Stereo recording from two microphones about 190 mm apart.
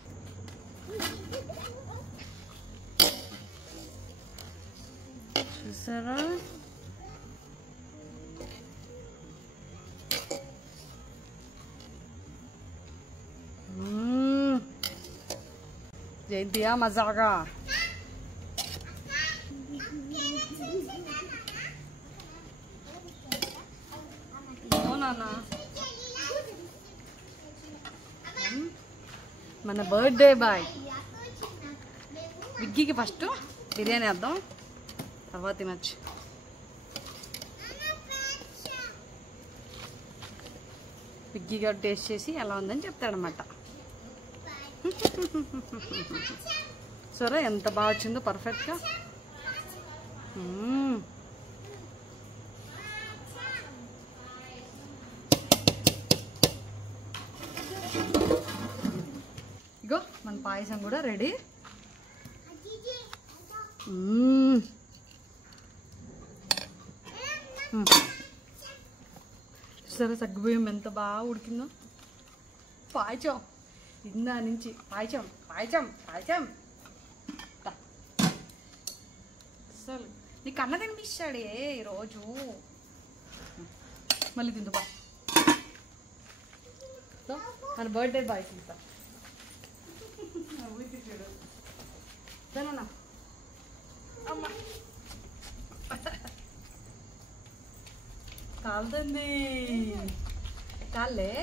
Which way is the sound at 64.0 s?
15° left (ahead or behind).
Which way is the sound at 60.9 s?
15° left (ahead or behind).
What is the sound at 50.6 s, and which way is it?
Cricket, 10° left (ahead or behind).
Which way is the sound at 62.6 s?
55° left (ahead or behind).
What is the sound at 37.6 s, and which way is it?
Children playing, 55° left (ahead or behind).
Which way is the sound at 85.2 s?
15° right (ahead or behind).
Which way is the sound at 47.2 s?
10° left (ahead or behind).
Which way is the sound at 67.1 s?
55° left (ahead or behind).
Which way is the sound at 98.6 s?
15° left (ahead or behind).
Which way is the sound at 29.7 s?
10° left (ahead or behind).